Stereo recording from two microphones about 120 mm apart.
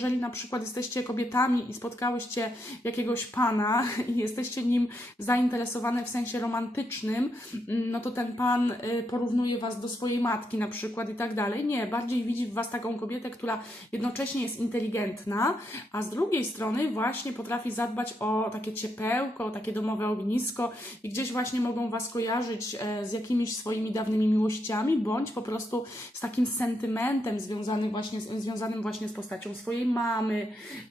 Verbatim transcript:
Jeżeli na przykład jesteście kobietami i spotkałyście jakiegoś pana i jesteście nim zainteresowane w sensie romantycznym, no to ten pan porównuje was do swojej matki na przykład i tak dalej. Nie, bardziej widzi w was taką kobietę, która jednocześnie jest inteligentna, a z drugiej strony właśnie potrafi zadbać o takie ciepełko, o takie domowe ognisko i gdzieś właśnie mogą was kojarzyć z jakimiś swoimi dawnymi miłościami, bądź po prostu z takim sentymentem związanym właśnie, związanym właśnie z postacią swojej mamy,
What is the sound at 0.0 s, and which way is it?
A woman's voice, 20° left (ahead or behind).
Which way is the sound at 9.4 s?
35° left (ahead or behind).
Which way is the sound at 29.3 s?
10° left (ahead or behind).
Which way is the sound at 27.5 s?
40° left (ahead or behind).